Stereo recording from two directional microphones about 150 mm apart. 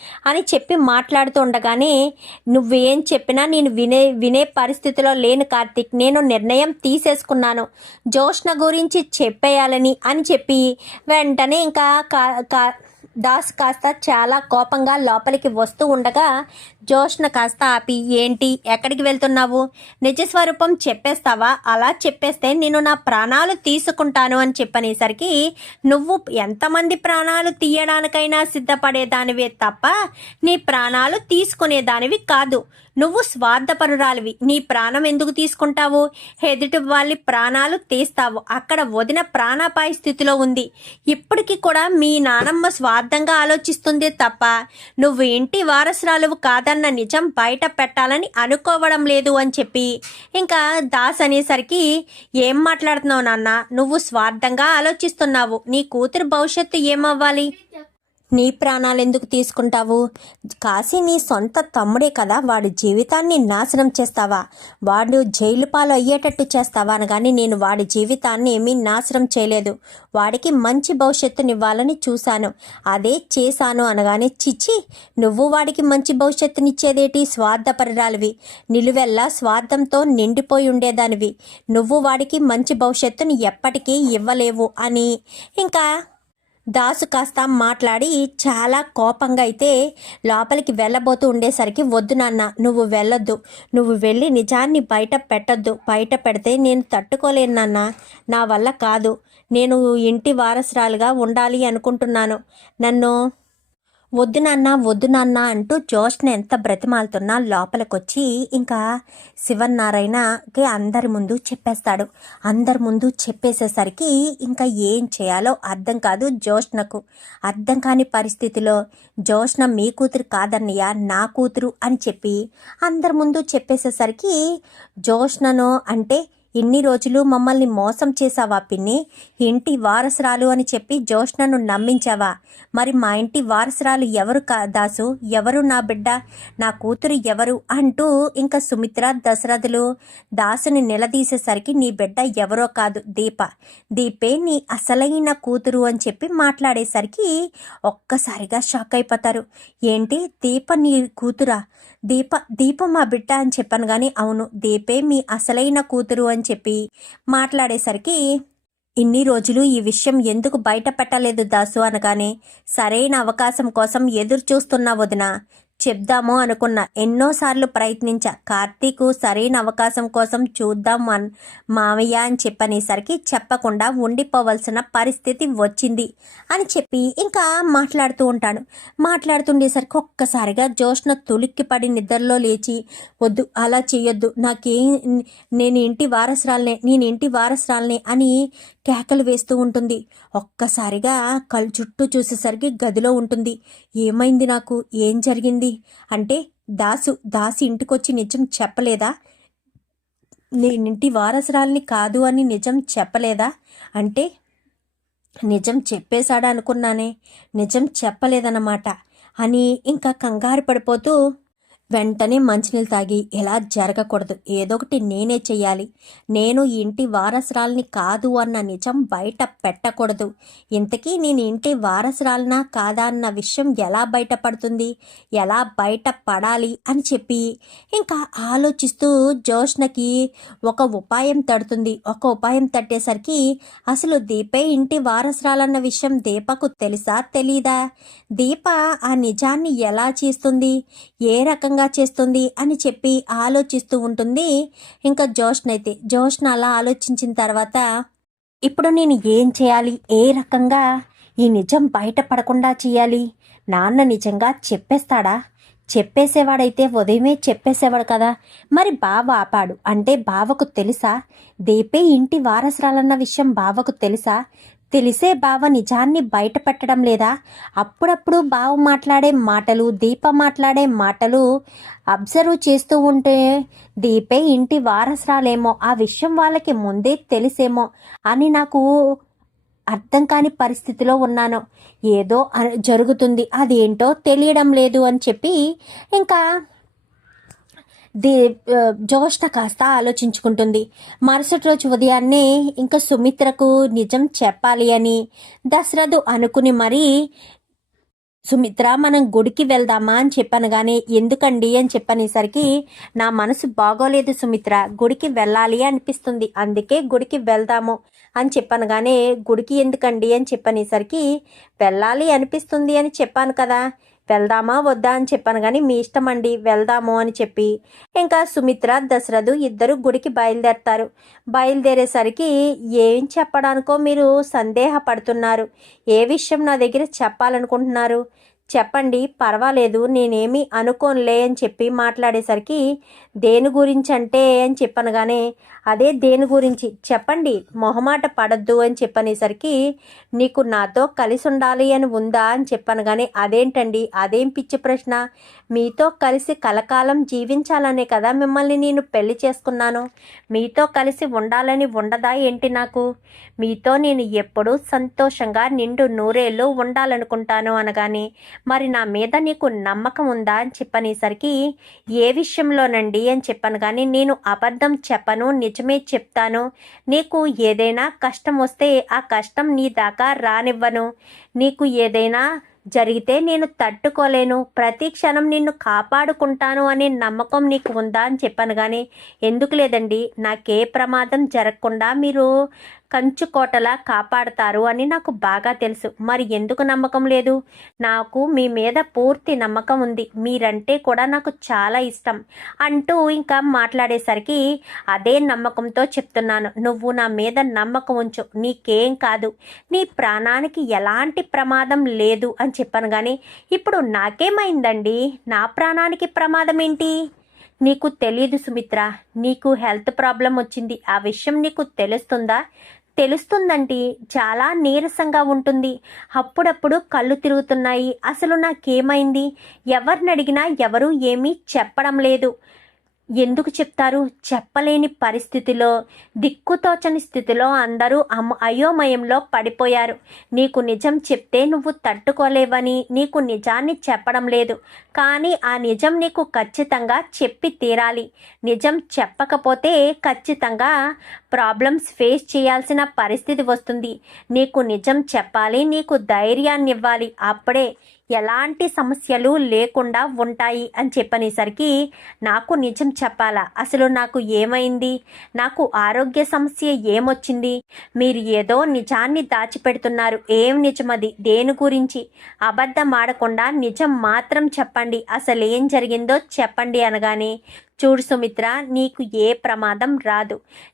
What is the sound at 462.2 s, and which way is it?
A woman's voice, 5° right (ahead or behind).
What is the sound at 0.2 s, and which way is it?
A woman's voice, 10° right (ahead or behind).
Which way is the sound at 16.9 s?
Centre (ahead or behind).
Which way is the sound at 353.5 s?
10° right (ahead or behind).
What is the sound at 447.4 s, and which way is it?
A woman's voice, 15° right (ahead or behind).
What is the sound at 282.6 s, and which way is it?
A woman's voice, 25° right (ahead or behind).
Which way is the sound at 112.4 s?
20° left (ahead or behind).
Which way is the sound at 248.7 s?
10° right (ahead or behind).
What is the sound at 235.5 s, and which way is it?
Speech, 30° left (ahead or behind).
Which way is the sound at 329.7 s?
10° left (ahead or behind).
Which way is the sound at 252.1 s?
50° right (ahead or behind).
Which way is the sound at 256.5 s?
20° right (ahead or behind).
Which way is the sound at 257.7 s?
40° right (ahead or behind).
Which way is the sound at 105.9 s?
5° left (ahead or behind).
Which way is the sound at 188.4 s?
25° left (ahead or behind).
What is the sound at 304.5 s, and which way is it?
Speech, centre (ahead or behind).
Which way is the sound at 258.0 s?
10° right (ahead or behind).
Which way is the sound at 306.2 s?
Centre (ahead or behind).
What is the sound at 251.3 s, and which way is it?
A woman's voice, 15° right (ahead or behind).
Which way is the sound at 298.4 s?
35° right (ahead or behind).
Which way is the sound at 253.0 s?
15° right (ahead or behind).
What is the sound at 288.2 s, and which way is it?
A woman's voice, 25° right (ahead or behind).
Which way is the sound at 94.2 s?
45° left (ahead or behind).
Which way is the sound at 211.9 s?
30° left (ahead or behind).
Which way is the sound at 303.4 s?
10° left (ahead or behind).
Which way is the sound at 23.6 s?
5° left (ahead or behind).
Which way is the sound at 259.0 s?
15° right (ahead or behind).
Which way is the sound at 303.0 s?
5° right (ahead or behind).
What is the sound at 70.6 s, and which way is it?
Speech, 30° left (ahead or behind).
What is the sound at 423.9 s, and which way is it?
Speech, 15° right (ahead or behind).